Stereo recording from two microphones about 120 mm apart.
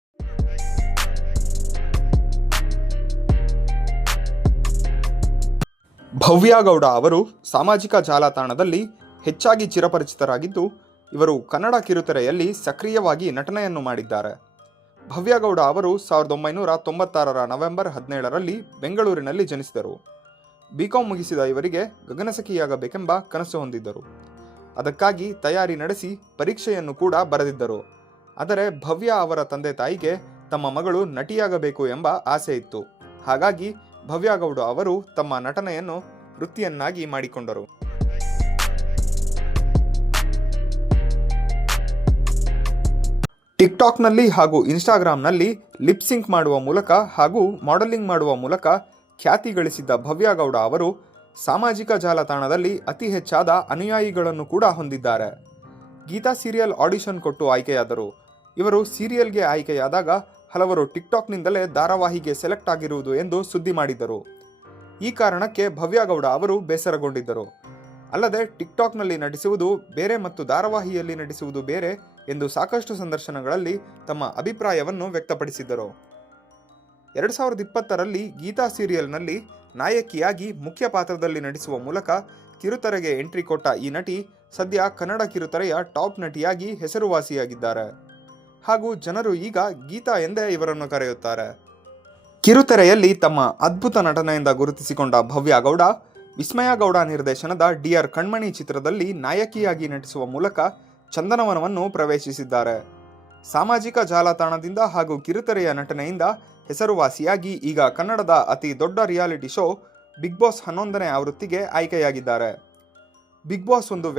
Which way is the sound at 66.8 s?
10° left (ahead or behind).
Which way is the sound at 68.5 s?
10° left (ahead or behind).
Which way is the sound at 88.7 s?
40° left (ahead or behind).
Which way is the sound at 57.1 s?
30° left (ahead or behind).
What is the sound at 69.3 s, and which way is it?
Speech, 5° left (ahead or behind).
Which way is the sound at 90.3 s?
10° left (ahead or behind).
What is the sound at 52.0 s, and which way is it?
Speech, 10° left (ahead or behind).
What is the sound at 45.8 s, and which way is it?
Speech, 15° left (ahead or behind).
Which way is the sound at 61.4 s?
15° left (ahead or behind).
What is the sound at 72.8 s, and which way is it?
Speech, 40° left (ahead or behind).